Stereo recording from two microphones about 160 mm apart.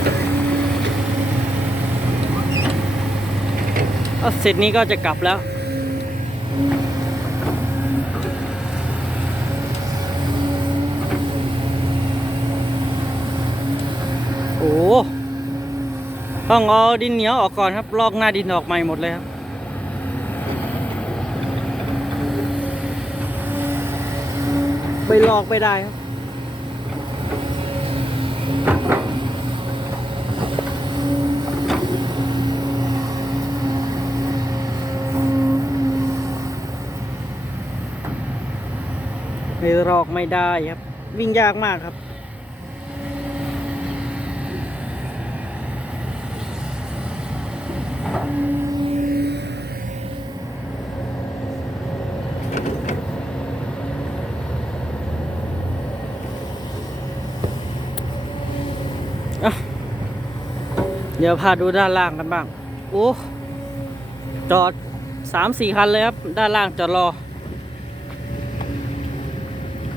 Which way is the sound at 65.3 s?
10° right (ahead or behind).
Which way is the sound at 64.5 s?
20° right (ahead or behind).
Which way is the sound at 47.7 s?
5° right (ahead or behind).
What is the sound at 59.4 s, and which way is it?
Speech, centre (ahead or behind).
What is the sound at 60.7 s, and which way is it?
Speech, centre (ahead or behind).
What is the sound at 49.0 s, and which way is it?
Vehicle, 70° right (ahead or behind).